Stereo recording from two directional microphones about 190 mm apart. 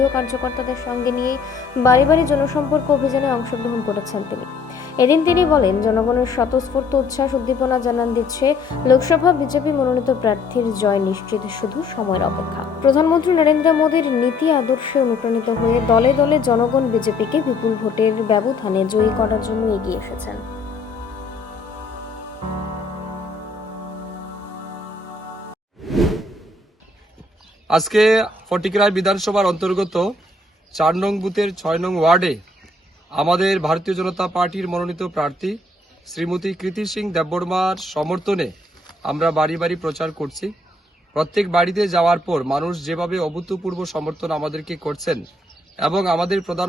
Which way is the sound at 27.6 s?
Centre (ahead or behind).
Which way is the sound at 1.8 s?
15° left (ahead or behind).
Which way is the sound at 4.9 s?
20° left (ahead or behind).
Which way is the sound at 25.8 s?
Centre (ahead or behind).